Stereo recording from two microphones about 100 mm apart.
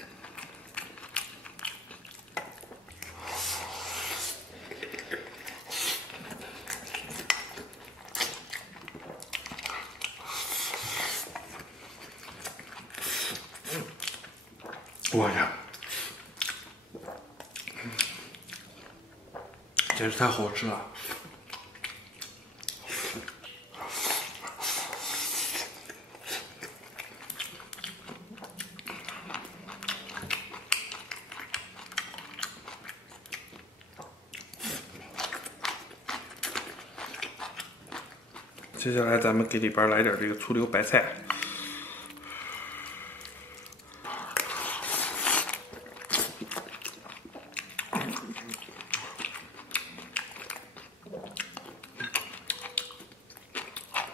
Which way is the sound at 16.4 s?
10° left (ahead or behind).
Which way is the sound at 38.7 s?
20° left (ahead or behind).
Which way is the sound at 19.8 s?
10° left (ahead or behind).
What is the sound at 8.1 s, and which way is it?
Biting, centre (ahead or behind).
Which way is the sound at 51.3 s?
15° left (ahead or behind).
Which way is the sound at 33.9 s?
Centre (ahead or behind).